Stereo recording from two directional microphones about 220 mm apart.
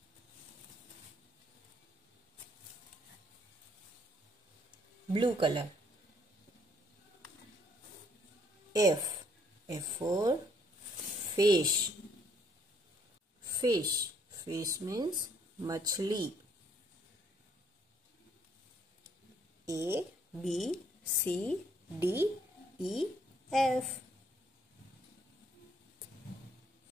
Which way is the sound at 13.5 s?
15° right (ahead or behind).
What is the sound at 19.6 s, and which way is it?
Speech, 15° right (ahead or behind).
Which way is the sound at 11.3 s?
20° right (ahead or behind).